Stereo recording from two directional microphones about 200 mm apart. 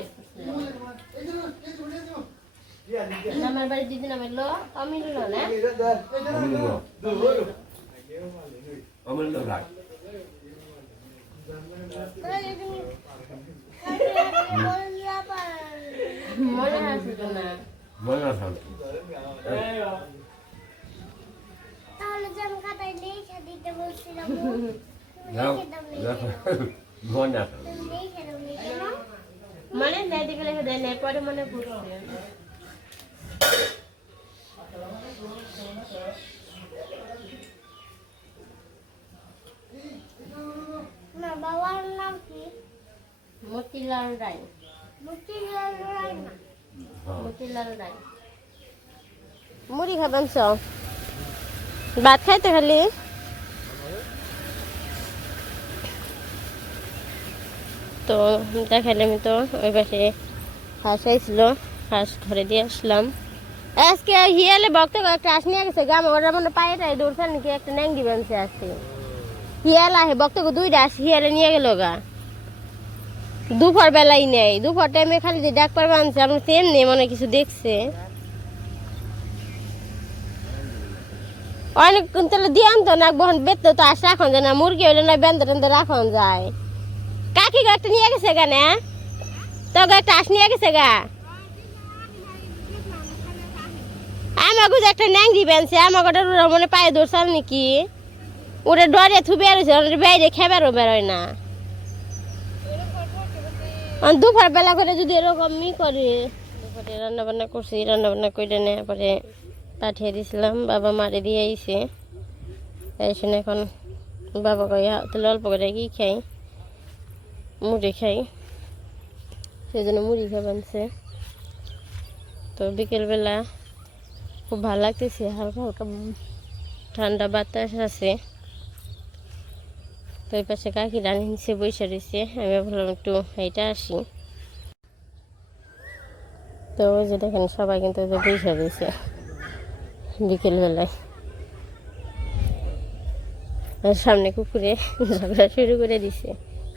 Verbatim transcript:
আমার বাড়ি দিদি নামের লো তামিল লো না তামিল লো তামিল লো রাখ মনে আছে তো না মনে আছে তাহলে জাম কাটাই লেখা দিতে বলছিলাম নাও মনে আছে মানে নাই দিকে লেখা দেয় না পরে মনে পড়ছে না বাবার নাম কি মতিলাল রায় মতিলাল রায় না মতিলাল রায় মুড়ি খাবেন সব ভাত খাইতে খালি তো দেখালে আমি তো ওই পাশে হাঁস আইছিল হাঁস ধরে দিয়ে আসলাম আজকে হিয়ালে বক্ত একটা হাঁস নিয়ে গেছে গাম ওরা মনে পায়েটাই দৌড়ছে নাকি একটা ন্যাংডি বানছে আজকে হিয়াল আহে বক্তকে দুইটা হাঁস হিয়ালে নিয়ে গেল গা দুপুর বেলাই নেই দুপুর টাইমে খালি যে ডাক পার বানছে আমি তেমনি মনে কিছু দেখছে অনেক তাহলে দিয়ে আনতো না বহন বেততো তো হাঁস রাখন যায় না মুরগি হইলে না বেঁধে টেঁধে রাখন যায় কাকি গা একটা নিয়ে গেছে গা না তো গা একটা হাঁস নিয়ে গেছে গা আমাকে একটা ন্যাংরি বেনছে আমাকে ওটা মনে পায়ে দৌড়ছাল নাকি ওটা ডরে থুবে রয়েছে ওটা বাইরে খেবারও বেরোয় না দুপুর বেলা করে যদি এরকম ই করে দুপুরে রান্না বান্না করছি রান্না বান্না করে নেওয়ার পরে পাঠিয়ে দিয়েছিলাম বাবা মারে দিয়ে আইসে এই শুনে এখন বাবা কই তাহলে অল্প করে কি খাই মুড়ি খাই সেই জন্য মুড়ি খাবানছে তো বিকেলবেলা খুব ভালো লাগতেছে হালকা হালকা ঠান্ডা বাতাস আছে তো এই পাশে কাকি রান্না নিচে বসে রয়েছে আমি ভাবলাম একটু এইটা আসি তো ওই যে দেখেন সবাই কিন্তু বসে রয়েছে বিকেলবেলায় সামনে কুকুরে ঝগড়া শুরু করে দিছে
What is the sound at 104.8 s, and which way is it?
A woman's voice, 25° left (ahead or behind).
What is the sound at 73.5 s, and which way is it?
A woman's voice, 10° left (ahead or behind).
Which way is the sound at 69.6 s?
10° left (ahead or behind).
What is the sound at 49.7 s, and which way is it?
Speech, 15° left (ahead or behind).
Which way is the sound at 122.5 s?
5° left (ahead or behind).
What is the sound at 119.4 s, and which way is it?
Speech, 15° left (ahead or behind).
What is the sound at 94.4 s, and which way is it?
A woman's voice, centre (ahead or behind).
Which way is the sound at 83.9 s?
10° left (ahead or behind).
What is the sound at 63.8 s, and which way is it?
A woman's voice, 10° right (ahead or behind).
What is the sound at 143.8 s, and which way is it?
Speech, 15° left (ahead or behind).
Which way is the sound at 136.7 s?
15° left (ahead or behind).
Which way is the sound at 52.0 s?
10° left (ahead or behind).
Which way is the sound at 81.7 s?
Centre (ahead or behind).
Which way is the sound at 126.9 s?
Centre (ahead or behind).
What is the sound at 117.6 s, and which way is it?
Speech, centre (ahead or behind).